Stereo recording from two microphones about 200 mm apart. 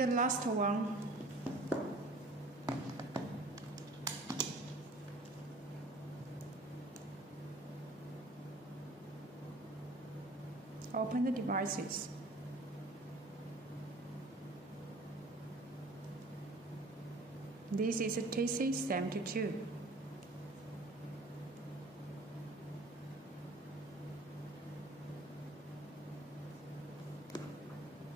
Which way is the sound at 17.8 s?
45° right (ahead or behind).